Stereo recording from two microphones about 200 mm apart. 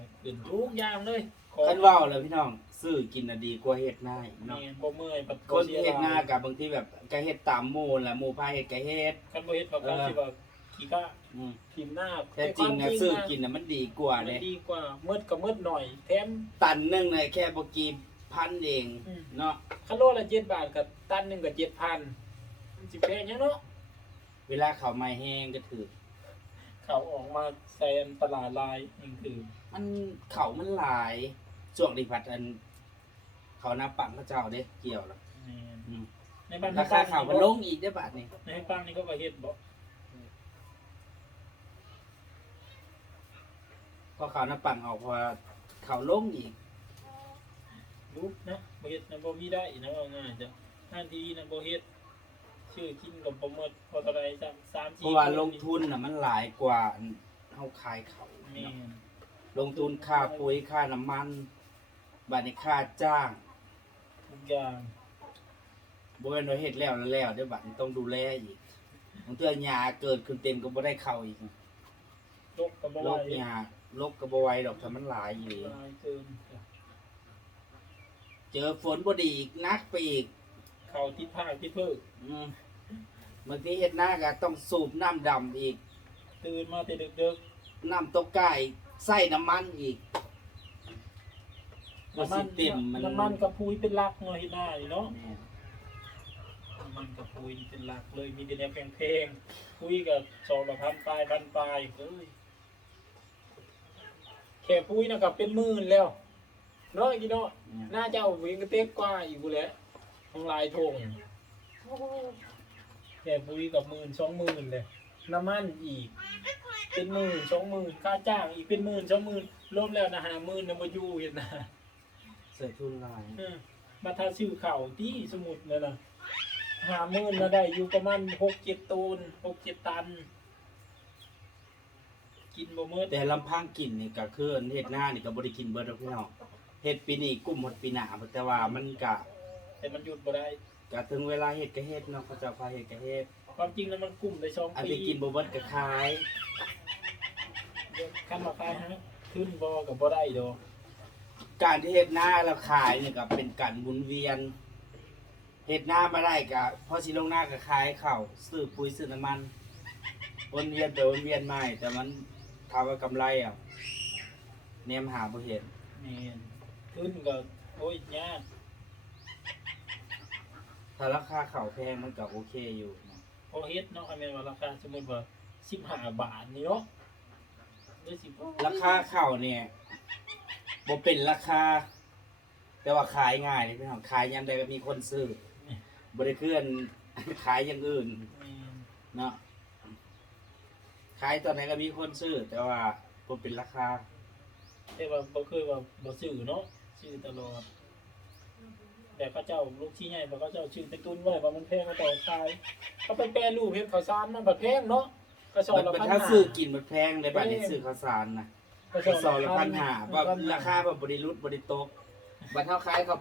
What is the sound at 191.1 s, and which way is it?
Speech, 20° right (ahead or behind).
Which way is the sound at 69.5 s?
20° right (ahead or behind).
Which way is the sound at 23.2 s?
Centre (ahead or behind).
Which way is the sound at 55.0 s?
15° right (ahead or behind).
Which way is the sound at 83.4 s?
20° right (ahead or behind).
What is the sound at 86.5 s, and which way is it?
Speech, 10° left (ahead or behind).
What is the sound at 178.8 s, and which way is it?
Speech, 20° right (ahead or behind).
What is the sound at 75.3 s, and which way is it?
Speech, 10° left (ahead or behind).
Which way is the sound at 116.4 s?
20° left (ahead or behind).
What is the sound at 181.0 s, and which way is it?
Speech, 25° right (ahead or behind).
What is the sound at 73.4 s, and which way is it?
Speech, 15° right (ahead or behind).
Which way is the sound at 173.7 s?
5° left (ahead or behind).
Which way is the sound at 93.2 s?
5° left (ahead or behind).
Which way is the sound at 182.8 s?
20° right (ahead or behind).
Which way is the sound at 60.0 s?
20° right (ahead or behind).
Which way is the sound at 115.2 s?
5° left (ahead or behind).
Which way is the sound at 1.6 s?
20° right (ahead or behind).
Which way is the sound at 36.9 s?
20° right (ahead or behind).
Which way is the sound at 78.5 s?
20° right (ahead or behind).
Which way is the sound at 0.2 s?
5° left (ahead or behind).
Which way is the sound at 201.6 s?
15° left (ahead or behind).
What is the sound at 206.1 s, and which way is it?
Speech, 20° right (ahead or behind).